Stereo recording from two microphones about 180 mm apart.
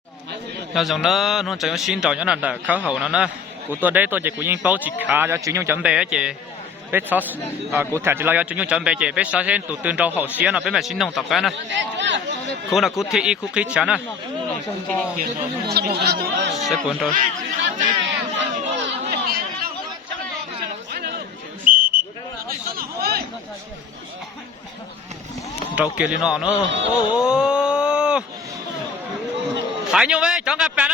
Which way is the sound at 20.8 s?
60° right (ahead or behind).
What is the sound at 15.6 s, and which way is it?
Chatter, 60° right (ahead or behind).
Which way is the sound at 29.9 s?
5° right (ahead or behind).